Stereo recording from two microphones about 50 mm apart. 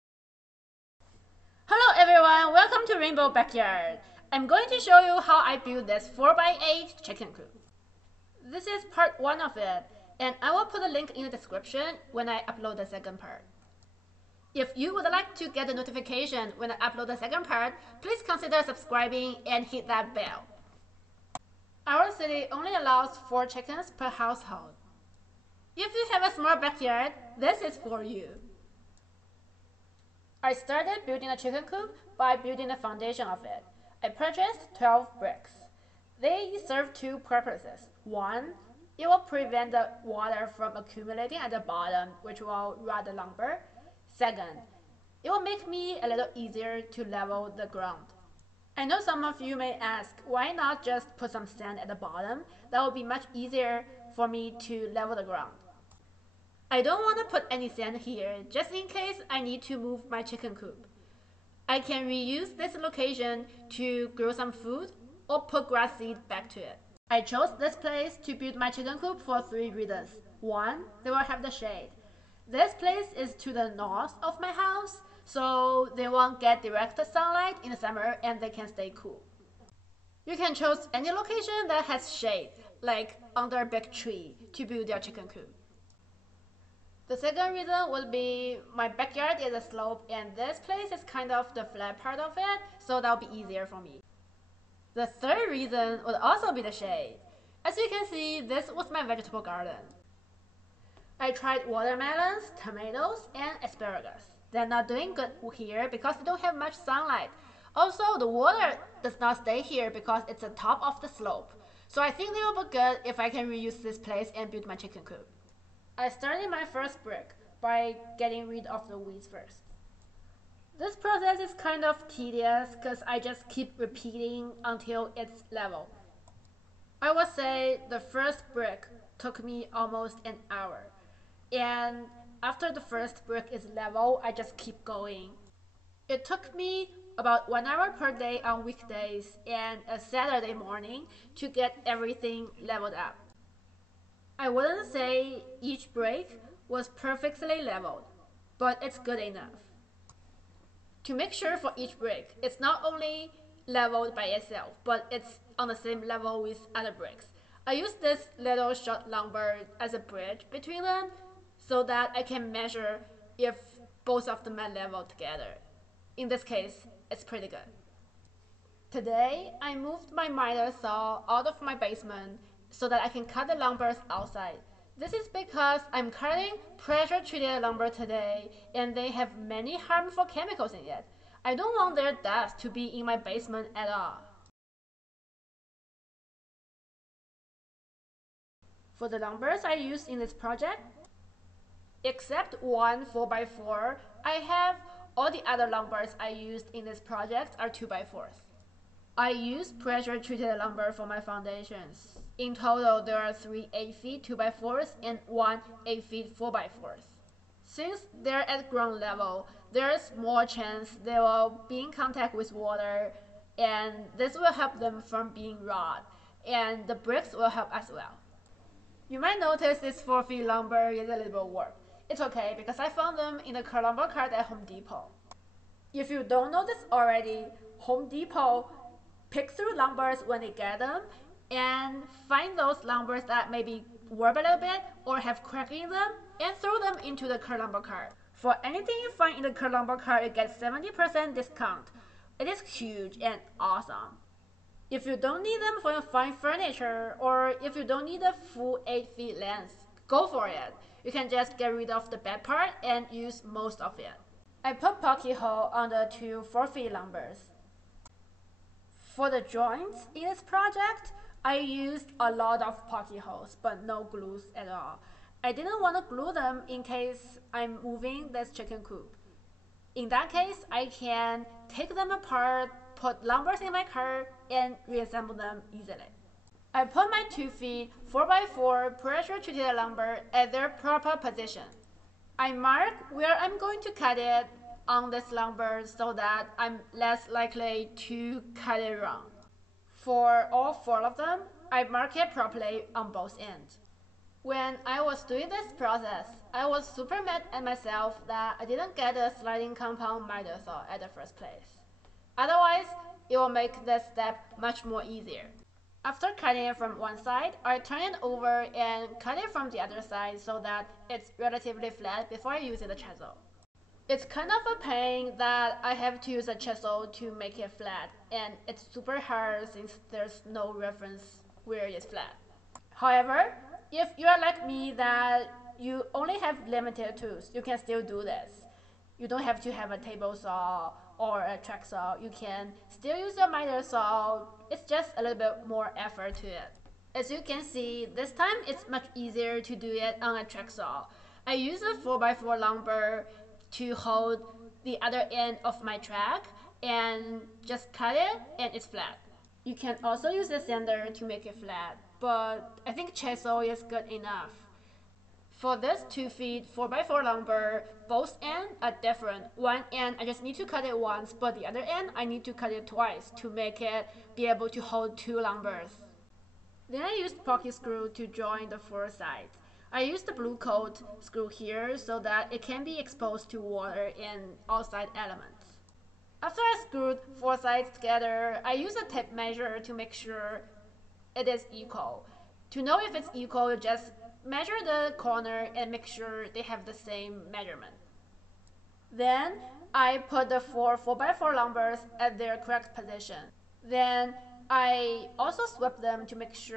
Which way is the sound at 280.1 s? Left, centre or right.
Centre.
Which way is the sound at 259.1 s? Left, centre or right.
Centre.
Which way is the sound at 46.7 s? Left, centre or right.
Centre.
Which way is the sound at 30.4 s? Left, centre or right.
Centre.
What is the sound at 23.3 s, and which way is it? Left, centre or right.
A woman's voice, centre.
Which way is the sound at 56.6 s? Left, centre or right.
Centre.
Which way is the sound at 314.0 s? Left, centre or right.
Centre.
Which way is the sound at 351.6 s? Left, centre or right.
Centre.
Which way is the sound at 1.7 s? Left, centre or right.
Centre.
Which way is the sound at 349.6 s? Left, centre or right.
Right.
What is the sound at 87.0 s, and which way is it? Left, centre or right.
A woman's voice, centre.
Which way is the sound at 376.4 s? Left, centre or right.
Centre.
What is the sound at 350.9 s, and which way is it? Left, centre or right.
A woman's voice, centre.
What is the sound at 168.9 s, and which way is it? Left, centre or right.
A woman's voice, centre.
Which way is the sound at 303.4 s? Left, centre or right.
Centre.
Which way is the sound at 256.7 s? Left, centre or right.
Centre.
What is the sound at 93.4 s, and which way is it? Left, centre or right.
A woman's voice, centre.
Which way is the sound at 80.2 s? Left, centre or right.
Centre.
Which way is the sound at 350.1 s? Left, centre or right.
Right.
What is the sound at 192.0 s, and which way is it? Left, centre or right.
A woman's voice, centre.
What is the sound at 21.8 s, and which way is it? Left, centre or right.
A woman's voice, centre.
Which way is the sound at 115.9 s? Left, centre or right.
Centre.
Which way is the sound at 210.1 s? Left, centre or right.
Centre.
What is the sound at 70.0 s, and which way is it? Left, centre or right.
A woman's voice, centre.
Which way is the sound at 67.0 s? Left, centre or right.
Centre.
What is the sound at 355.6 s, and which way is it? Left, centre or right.
Speech, centre.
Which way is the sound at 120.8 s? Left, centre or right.
Centre.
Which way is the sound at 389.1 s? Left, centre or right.
Centre.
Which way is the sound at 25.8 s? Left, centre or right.
Centre.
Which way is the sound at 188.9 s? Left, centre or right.
Centre.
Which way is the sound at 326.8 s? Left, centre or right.
Centre.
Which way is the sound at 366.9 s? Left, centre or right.
Centre.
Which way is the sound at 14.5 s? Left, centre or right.
Centre.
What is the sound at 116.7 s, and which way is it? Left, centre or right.
A woman's voice, centre.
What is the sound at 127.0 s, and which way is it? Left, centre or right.
A woman's voice, centre.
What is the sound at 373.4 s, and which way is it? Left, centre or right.
Speech, centre.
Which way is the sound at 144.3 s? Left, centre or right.
Centre.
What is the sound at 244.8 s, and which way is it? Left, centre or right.
Speech, centre.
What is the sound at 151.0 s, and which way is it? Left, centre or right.
A woman's voice, centre.